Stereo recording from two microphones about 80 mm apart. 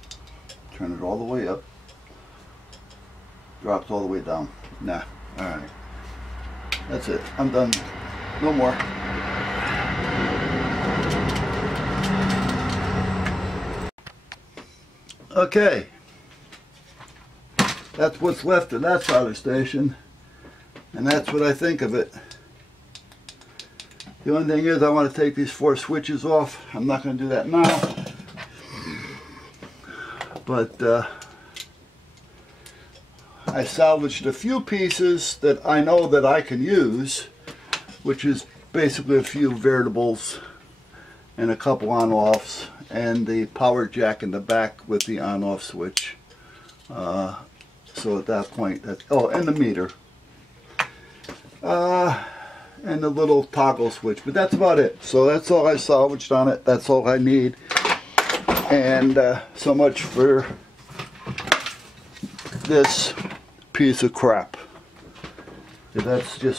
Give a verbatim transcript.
Turn it all the way up. Drops all the way down. Nah. Alright. That's it. I'm done. No more. Okay. That's what's left of that solder station. And that's what I think of it. The only thing is I want to take these four switches off. I'm not going to do that now. But uh, I salvaged a few pieces that I know that I can use, which is basically a few veritables and a couple on-offs and the power jack in the back with the on-off switch. Uh, so at that point, that's, oh, and the meter. Uh, and the little toggle switch, but that's about it. So that's all I salvaged on it. That's all I need. And uh, so much for this piece of crap. That's just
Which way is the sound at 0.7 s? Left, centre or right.
Centre.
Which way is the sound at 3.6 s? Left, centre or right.
Centre.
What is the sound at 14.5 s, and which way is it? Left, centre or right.
Tick-tock, centre.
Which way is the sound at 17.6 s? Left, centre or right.
Centre.